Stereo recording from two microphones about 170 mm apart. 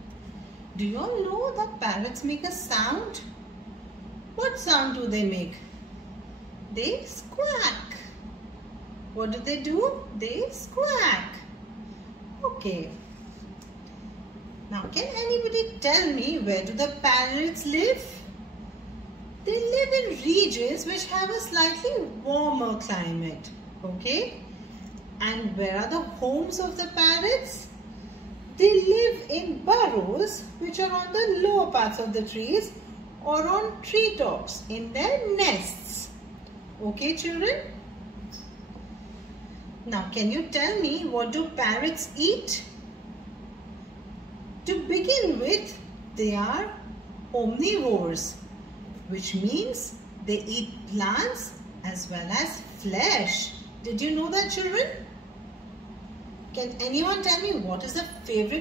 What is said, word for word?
Do you all know that parrots make a sound? What sound do they make? They squawk. What do they do? They squawk. Okay. Now, can anybody tell me where do the parrots live? They live in regions which have a slightly warmer climate. Okay? And where are the homes of the parrots? They live in burrows which are on the lower parts of the trees or on treetops in their nests. Okay, children? Now, can you tell me what do parrots eat? To begin with, they are omnivores, which means they eat plants as well as flesh. Did you know that, children? Can anyone tell me what is the favorite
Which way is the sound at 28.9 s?
15° left (ahead or behind).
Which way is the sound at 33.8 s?
15° left (ahead or behind).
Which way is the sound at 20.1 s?
20° left (ahead or behind).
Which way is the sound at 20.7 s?
20° left (ahead or behind).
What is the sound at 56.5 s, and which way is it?
A woman's voice, 15° left (ahead or behind).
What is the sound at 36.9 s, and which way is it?
A woman's voice, 15° left (ahead or behind).